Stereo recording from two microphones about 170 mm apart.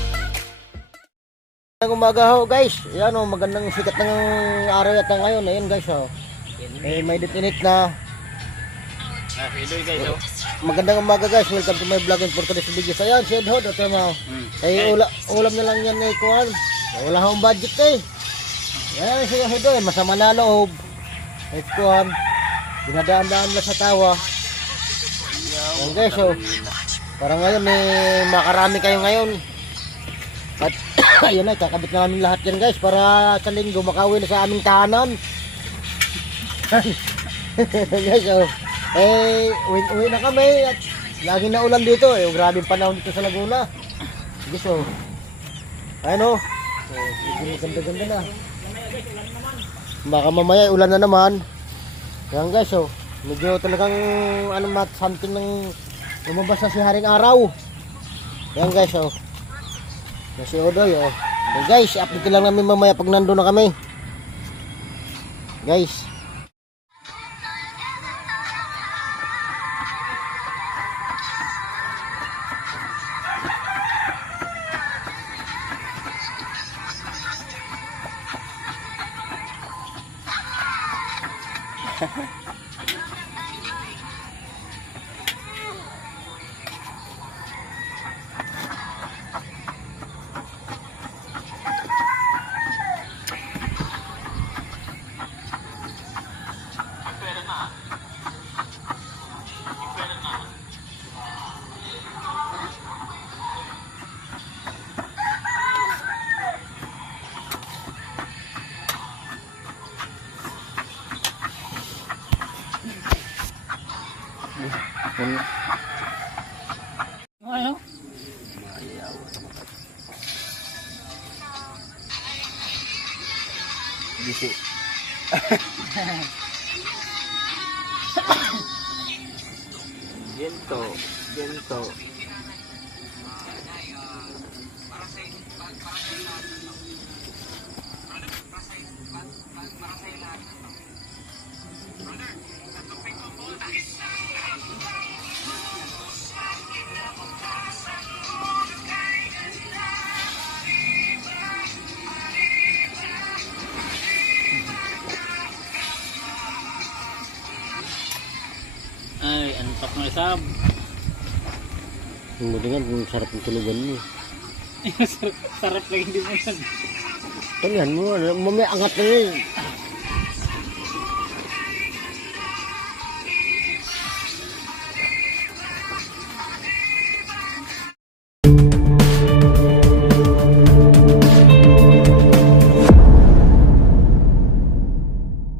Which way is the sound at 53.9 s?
60° right (ahead or behind).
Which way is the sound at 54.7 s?
20° left (ahead or behind).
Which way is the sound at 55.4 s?
40° left (ahead or behind).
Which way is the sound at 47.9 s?
40° left (ahead or behind).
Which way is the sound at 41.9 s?
35° left (ahead or behind).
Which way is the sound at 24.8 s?
10° right (ahead or behind).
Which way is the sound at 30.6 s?
25° left (ahead or behind).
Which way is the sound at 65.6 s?
25° left (ahead or behind).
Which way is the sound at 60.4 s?
50° left (ahead or behind).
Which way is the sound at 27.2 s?
30° left (ahead or behind).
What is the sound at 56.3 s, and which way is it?
Speech, 65° left (ahead or behind).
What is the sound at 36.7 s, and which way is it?
Speech, 35° left (ahead or behind).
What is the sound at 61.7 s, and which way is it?
Speech, 30° left (ahead or behind).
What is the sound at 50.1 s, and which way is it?
Speech, 45° left (ahead or behind).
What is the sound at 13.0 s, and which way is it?
Speech, 35° left (ahead or behind).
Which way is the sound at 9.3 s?
Centre (ahead or behind).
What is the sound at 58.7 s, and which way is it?
Speech, 45° left (ahead or behind).